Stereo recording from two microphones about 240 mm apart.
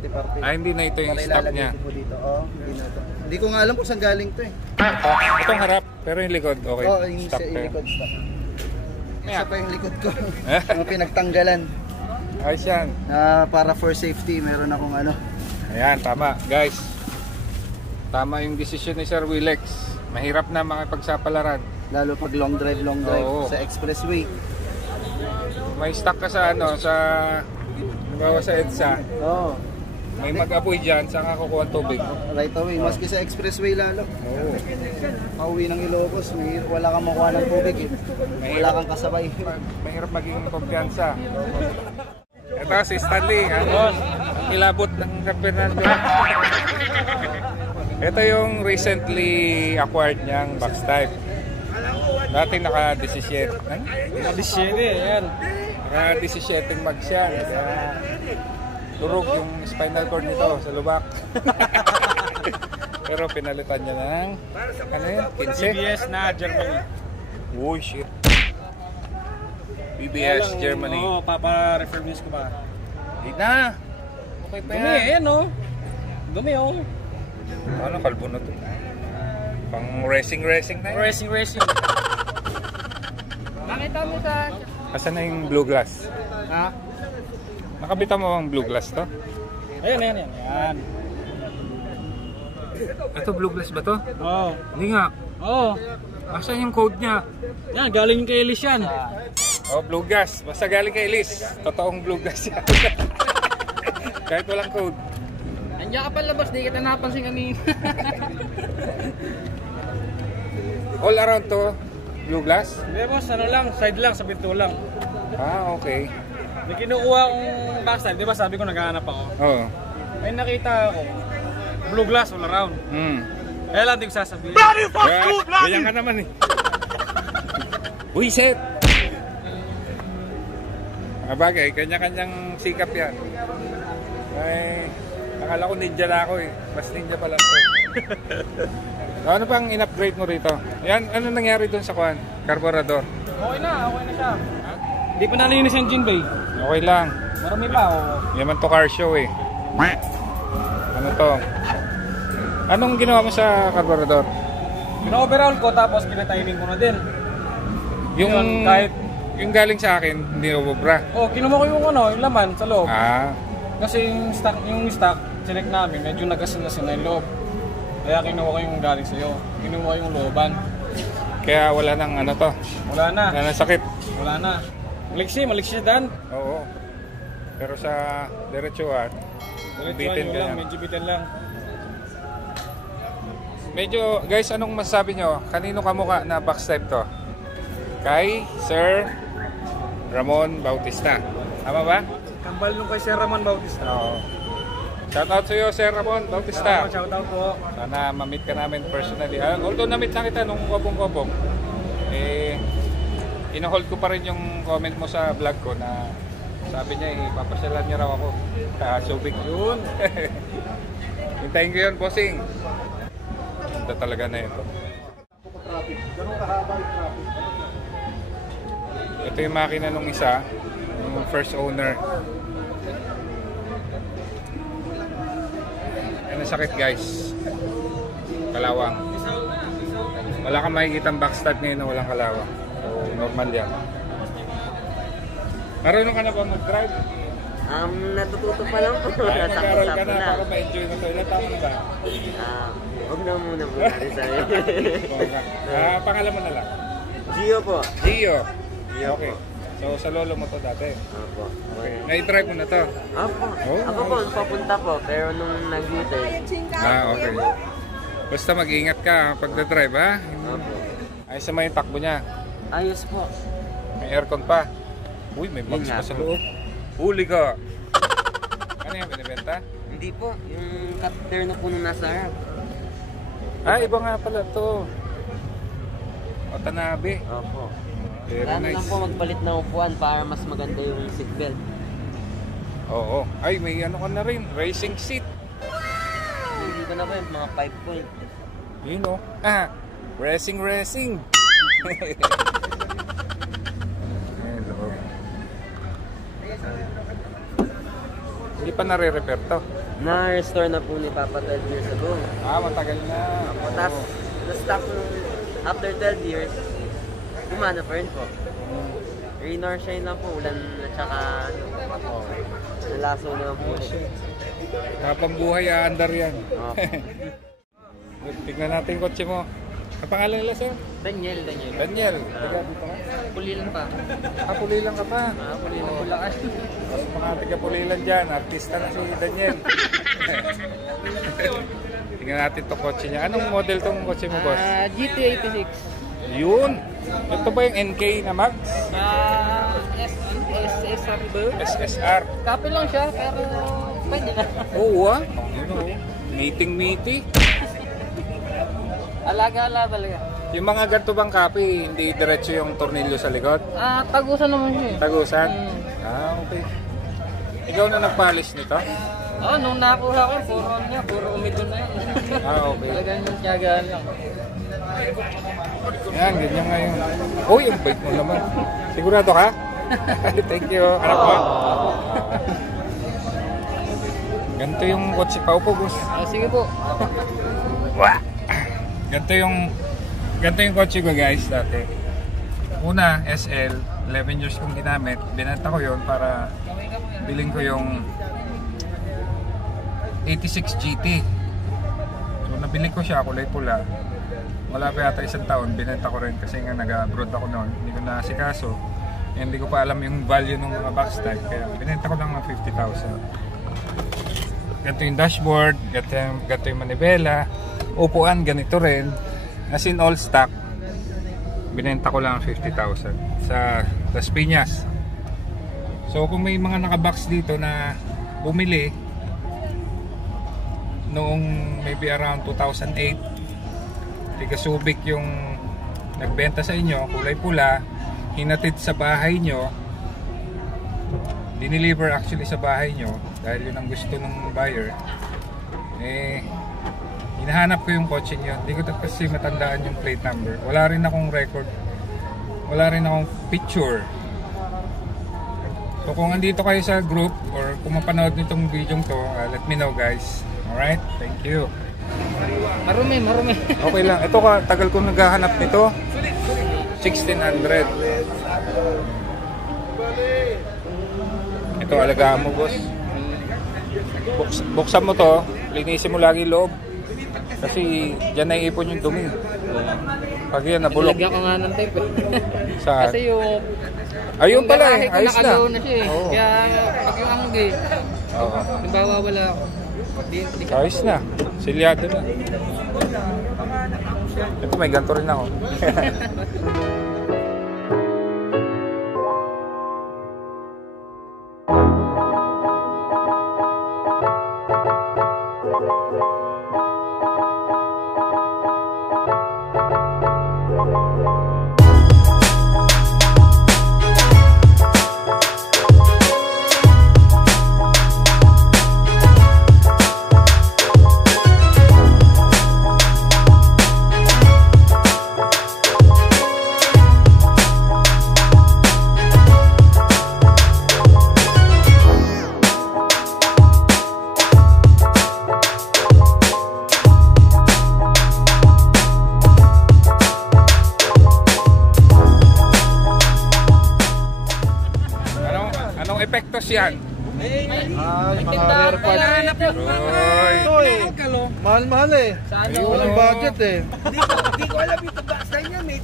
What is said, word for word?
Ah, hindi na ito yung stop niya. Dito. Oh, hindi na ito. Hindi ko nga alam kung saan galing ito eh. Ah, itong harap, pero yung likod, okay. Oo, oh, yung, stop yung likod, stop. Isa pa yung likod ko. Yung pinagtanggalan. Ayos yan. Uh, para for safety, meron akong ano. Ayan, tama. Guys, tama yung desisyon ni Sir Willex. Mahirap na makipagsapalaran. Lalo pag long drive, long drive Oo. sa expressway. May stuck ka sa ano, sa bawa sa EDSA. Oo. May mag-apoy dyan, saan ka kukuha tubig? Right away, maski sa expressway lalo. Oo. Pauwi ng Ilocos, may, wala kang makuha ng tubig eh. Wala kang kasabay. Mahirap maging kumpiyansa. Ito si Stanley, ang kilabot ng San Fernando. Ito yung recently acquired niyang box type. Dati naka disisiete. Naka disisiete, yan. Naka disisiete mags yan. Turog yung spinal cord nito sa lubak. Pero pinalitan niya ng ano yun? fifteen? B B S na Germany. Oh shit. B B S lang, Germany. Oo, oh, papa-refurbish ko ba? Hindi na. Okay pa yan. Dumi, yan o. Dumi o. Ano, kalbo na to? Pang racing-racing na yun. Racing-racing. Nakita mo sa... Asan na yung blue glass? Ha? Nakabita mo ang blue glass to? Ayan, ayan, ayan. Ayan. Ito blue glass ba to? Oo. Oh. Hindi nga. Oo. Oh. Asan yung code niya? Yan, galing kay Elise yan. Oh, blue gas. Basta galing kay Elise. Totoong blue gas yan. Kahit walang code. Andiyan ka pala boss, di kita napansin kami. All around to blue glass? Hindi boss, ano lang, side lang, sa pinto lang. Ah, okay. May kinukuha akong backside, di ba sabi ko naghahanap ako? Oo. May nakita ako, blue glass all around. Hmm. Kaya lang din sasabihin. Bloody fuck you, bloody! Ganyan ka naman eh. Uy, set! Ah, bagay, kanya-kanyang sikap yan. Ay, akala ko ninja na ako eh. Mas ninja pala ako. Ano pang in-upgrade mo rito? Yan, ano nangyari dun sa kuhan? Carburetor? Okay na, okay na siya. Hindi pa nalinis yung engine bay. Okay lang. Marami pa, oo. Yaman to car show eh. Ano to? Anong ginawa mo sa carburetor? Pina-overhaul ko tapos pina-timing ko na din. Yung yun, kahit yung galing sa akin, hindi ubobra. Oh, kinuha ko yung ano, yung laman sa loob. Ah. Kasi yung stock, yung stock, select namin, medyo nagasin-lasin na yung loob. Kaya kinuha ko yung galing sa iyo. Kinuha yung looban. Kaya wala nang ano to? Wala na. Wala nang sakit. Wala na. Maliksi, maliksi dan. Oo. Pero sa diretsuhan, bitin ka lang, medyo bitin lang. Medyo, guys, anong masasabi nyo? Kanino kamukha na box type to? Kay Sir Ramon Bautista. Tama ba? Kambal nung kay Sir Ramon Bautista. Oo. Shoutout sa iyo, Sir Ramon Bautista. Shoutout po. Sana ma-meet ka namin personally. Uh, although na-meet na kita nung kopong-kopong, eh, ina-hold ko pa rin yung comment mo sa vlog ko na sabi niya, eh, papasyalan niya raw ako. Kasubig yun. Hintayin ko yun, bossing. Ganda talaga na ito. Ito yung makina nung isa, yung first owner. Ano sakit guys? Kalawang. Wala kang makikita ang backstart ngayon na walang kalawang. So normal yan. Marunong ka na ba mag-drive? Um, natututo pa lang po. Ay, mag-aaral ka na para ma-enjoy mo ito. Ilan taon na ba? Ah, huwag na muna po natin sa'yo. Ah, pangalan mo na lang? Gio po. Gio? Gio okay. Po. So sa lolo mo to dati? Opo. Okay. Na-drive mo na to? Opo. Oh, ako po, papunta po. Pero nung nag-U-turn. Ah, okay. Basta mag-ingat ka pag na-drive ha? Opo. Ayos naman yung takbo niya? Ayos po. May aircon pa? Uy, may box pa sa loob. Huli ka! Ano yung binibenta? Hindi po. Yung cutter na po nung nasa harap. Ah, iba nga pala to. Watanabe. Opo. Very Kano nice. lang po magpalit ng upuan para mas maganda yung seatbelt. Oo. Ay, may ano ka na rin. Racing seat. Hindi ko na ba yung mga five point. You know, ah, racing, racing. Ayan, loob. Hindi pa nare-repair to? Na-restore na po ni Papa twelve years ago. Ah, matagal na. Tapos, na-stop nung after twelve years, gumana pa rin po. Rain or shine lang po, ulan at saka ano, nalaso naman po siya. Kapang buhay, aandar yan. Okay. Tignan natin yung kotse mo. Ang pangalan nila, sir? Daniel, Daniel. Daniel. Taga dito ka? Pulilan pa. Ah, Pulilan ka pa? Ah, Pulilan, oh. Bulacan. Mas mga taga Pulilan dyan, artista na si Daniel. Tingnan natin itong kotse niya. Anong model itong kotse mo, boss? Uh, G T eighty-six. Yun. Ito ba yung N K na Max? Ah, uh, S S R ba? S S R. Copy lang siya, pero pwede na. Oo ah. Meeting-meeting. Alaga-ala talaga. Yung mga ganito bang copy, hindi diretso yung tornilyo sa likod? Ah, tagusan naman siya. Tagusan? Hmm. Ah, okay. Ikaw na nagpalis nito? Oo, oh, nung nakuha ko, puro niya, puro umidon na yan. Ah, okay. Talagang yung tiyagaan lang. Yan, ganyan ngayon. Oh, yung bike mo naman. Sigurado ka? Thank you. Anak mo? Ganito yung kotse pa po, boss. Ah, sige po. Wah! Ganito yung ganito yung kotse ko, guys, dati. Una, S L, eleven years kong ginamit. Binenta ko yon para bilhin ko yung eighty-six G T. So, nabili ko siya, kulay pula. Wala pa yata isang taon, binenta ko rin kasi nga nag-abroad ako noon. Hindi ko naasikaso. Hindi ko pa alam yung value ng mga box type. Kaya binenta ko lang ng fifty thousand. Ganito yung dashboard, ganito yung, ganito yung manibela. Upuan, ganito rin. As in all stock, binenta ko lang fifty thousand sa Las Piñas. So kung may mga nakabox dito na bumili noong maybe around two thousand eight, tiga Subic yung nagbenta sa inyo, kulay pula, hinatid sa bahay nyo, dineliver actually sa bahay nyo dahil yun ang gusto ng buyer, eh hinahanap ko yung kotse nyo. Hindi ko kasi matandaan yung plate number. Wala rin akong record, wala rin akong picture. So kung andito kayo sa group or kung mapanood nitong video to, uh, let me know, guys. Alright, thank you. Marumi, marumi. Okay lang. Ito ka, tagal kong naghahanap nito. sixteen hundred. Ito, alagaan mo, boss. Buks, buksan mo to, linisin mo lagi loob. Kasi dyan naiipon yung dumi. Pag yan, nabulok. Lagyan ko nga ng tape eh. Kasi yung... Ayun pala eh, ayos na. na siya, eh. Oh. Kaya pag yung anggi, oh. Nabawa wala ako. Ayos na, silyado na. Ito may ganito rin ako. Epektos yan. Ay, mga rare parts. Mahal-mahal eh. Walang budget eh. Hindi ko alam ito. Basta niya, may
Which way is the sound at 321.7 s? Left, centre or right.
Centre.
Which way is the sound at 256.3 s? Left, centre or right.
Centre.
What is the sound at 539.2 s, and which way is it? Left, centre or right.
Vehicle, left.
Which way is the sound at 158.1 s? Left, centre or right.
Centre.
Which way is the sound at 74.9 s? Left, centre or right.
Left.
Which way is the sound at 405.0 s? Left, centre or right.
Centre.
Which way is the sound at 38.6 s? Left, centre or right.
Right.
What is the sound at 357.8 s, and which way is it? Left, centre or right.
Speech, centre.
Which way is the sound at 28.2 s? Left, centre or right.
Left.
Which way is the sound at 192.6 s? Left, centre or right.
Centre.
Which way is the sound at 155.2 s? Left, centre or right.
Centre.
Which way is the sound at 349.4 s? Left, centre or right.
Centre.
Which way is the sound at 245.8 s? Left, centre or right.
Left.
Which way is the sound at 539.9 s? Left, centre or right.
Left.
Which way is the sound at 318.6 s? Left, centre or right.
Centre.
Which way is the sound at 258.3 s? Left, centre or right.
Left.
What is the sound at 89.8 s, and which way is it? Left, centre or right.
Speech, right.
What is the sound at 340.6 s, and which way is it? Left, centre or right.
A man's voice, right.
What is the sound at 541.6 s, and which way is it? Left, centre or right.
Speech, right.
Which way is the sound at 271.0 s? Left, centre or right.
Left.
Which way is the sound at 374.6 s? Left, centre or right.
Centre.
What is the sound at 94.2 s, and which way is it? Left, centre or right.
Speech, right.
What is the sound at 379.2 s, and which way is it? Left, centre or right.
Speech, left.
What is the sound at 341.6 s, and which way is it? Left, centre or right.
A man's voice, centre.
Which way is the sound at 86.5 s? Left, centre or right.
Left.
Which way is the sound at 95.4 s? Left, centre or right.
Right.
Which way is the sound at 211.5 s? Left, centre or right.
Centre.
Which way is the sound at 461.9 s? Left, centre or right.
Centre.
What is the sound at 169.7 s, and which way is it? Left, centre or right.
Speech, centre.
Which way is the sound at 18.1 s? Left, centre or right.
Centre.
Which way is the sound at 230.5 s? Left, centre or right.
Centre.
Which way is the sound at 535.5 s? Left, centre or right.
Centre.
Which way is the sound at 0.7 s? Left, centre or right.
Left.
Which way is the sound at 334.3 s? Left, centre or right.
Right.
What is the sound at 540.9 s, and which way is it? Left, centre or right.
Vehicle, left.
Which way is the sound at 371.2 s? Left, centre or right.
Centre.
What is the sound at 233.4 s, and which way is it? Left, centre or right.
A man's voice, centre.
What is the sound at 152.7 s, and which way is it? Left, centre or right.
Speech, centre.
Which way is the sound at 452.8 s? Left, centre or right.
Right.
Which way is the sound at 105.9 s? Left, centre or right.
Left.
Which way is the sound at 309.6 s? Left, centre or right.
Centre.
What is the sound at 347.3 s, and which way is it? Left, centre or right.
Whip, centre.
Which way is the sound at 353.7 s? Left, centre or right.
Centre.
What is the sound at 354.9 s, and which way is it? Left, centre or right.
Speech, centre.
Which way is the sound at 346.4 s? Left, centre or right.
Centre.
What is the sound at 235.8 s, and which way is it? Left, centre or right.
A man's voice, left.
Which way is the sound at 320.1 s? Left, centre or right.
Right.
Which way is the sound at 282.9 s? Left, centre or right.
Centre.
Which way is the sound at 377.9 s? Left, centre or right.
Centre.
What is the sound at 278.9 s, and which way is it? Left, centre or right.
Speech, left.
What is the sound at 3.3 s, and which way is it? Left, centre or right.
Speech, left.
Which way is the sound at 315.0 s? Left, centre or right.
Left.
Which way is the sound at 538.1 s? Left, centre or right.
Centre.